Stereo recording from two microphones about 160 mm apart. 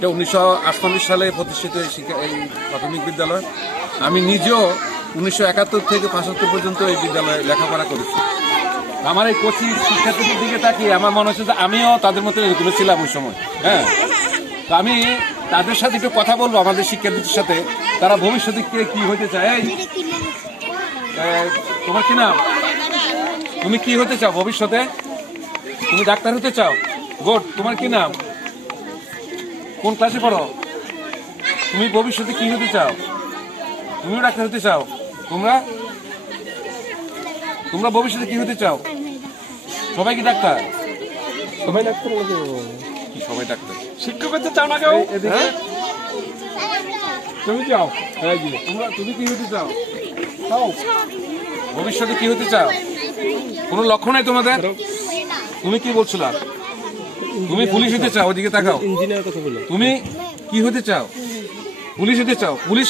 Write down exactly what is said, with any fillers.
উনিশশো আটচল্লিশ সালে প্রতিষ্ঠিত এই প্রাথমিক বিদ্যালয়। আমি নিজেও উনিশশো একাত্তর থেকে পঁচাত্তর পর্যন্ত এই বিদ্যালয়ে লেখাপড়া করেছি। আমার এই কোচিং শিক্ষার্থীদের দিকে তাকিয়ে আমার মনে হচ্ছে যে আমিও তাদের মতো এরকম ছিলাম ওই সময়। হ্যাঁ, তো আমি তাদের সাথে একটু কথা বলবো, আমাদের শিক্ষার্থীদের সাথে, তারা ভবিষ্যতে কি হতে চায়। এই তোমার কি নাম? তুমি কি হতে চাও ভবিষ্যতে? তুমি ডাক্তার হতে চাও? গুড। তোমার কি নাম? কোন ক্লাসে পড়ো? তুমি ভবিষ্যতে কি হতে চাও? তুমিও ডাক্তার হতে চাও? তোমরা তোমরা ভবিষ্যতে কি হতে চাও? সবাই কি ডাক্তার? সবাই ডাক্তার কি? সবাই ডাক্তার। শিক্ষক হতে চাও না কেউ? এদিকে তুমি চাও? হ্যাঁ জি। তোমরা তুমি কি হতে চাও? চাও ভবিষ্যতে কি হতে চাও? কোনো লক্ষ্য নাই তোমাদের? তুমি কি বলছিল? তুমি পুলিশ হতে চাও? ওদিকে তাকাও। ইঞ্জিনিয়ার কথা বলো। তুমি কি হতে চাও? পুলিশ হতে চাও? পুলিশ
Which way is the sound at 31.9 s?
10° left (ahead or behind).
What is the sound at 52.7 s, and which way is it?
Chatter, 90° left.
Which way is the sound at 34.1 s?
10° left (ahead or behind).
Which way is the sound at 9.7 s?
45° left (ahead or behind).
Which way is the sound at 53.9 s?
10° left (ahead or behind).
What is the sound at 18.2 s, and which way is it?
Speech, 55° left (ahead or behind).